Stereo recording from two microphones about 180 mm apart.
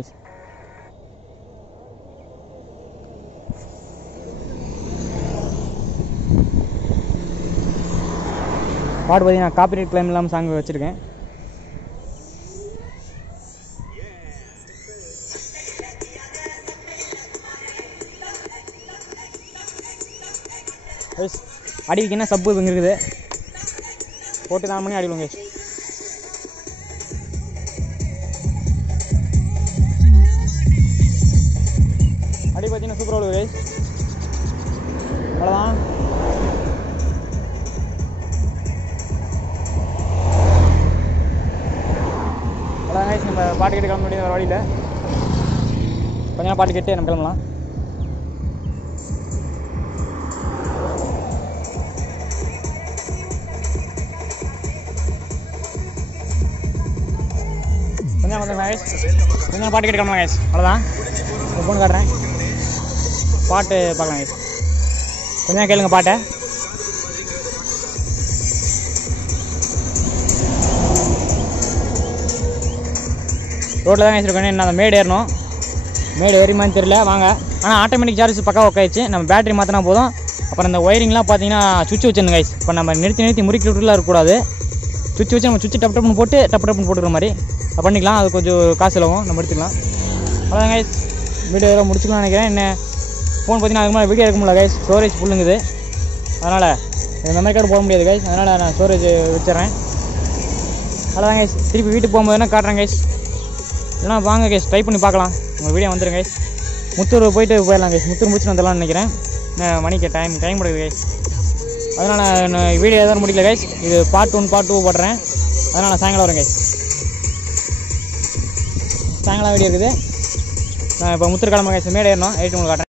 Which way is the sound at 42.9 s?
5° right (ahead or behind).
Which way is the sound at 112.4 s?
5° left (ahead or behind).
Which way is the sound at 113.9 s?
15° left (ahead or behind).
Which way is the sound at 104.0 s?
Centre (ahead or behind).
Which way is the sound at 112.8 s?
15° right (ahead or behind).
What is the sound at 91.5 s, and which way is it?
Speech, 30° right (ahead or behind).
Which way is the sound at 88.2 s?
15° left (ahead or behind).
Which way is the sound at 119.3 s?
25° right (ahead or behind).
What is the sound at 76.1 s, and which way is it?
Speech, 25° right (ahead or behind).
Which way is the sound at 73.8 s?
5° right (ahead or behind).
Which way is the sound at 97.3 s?
25° right (ahead or behind).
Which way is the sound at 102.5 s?
Centre (ahead or behind).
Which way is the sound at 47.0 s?
25° left (ahead or behind).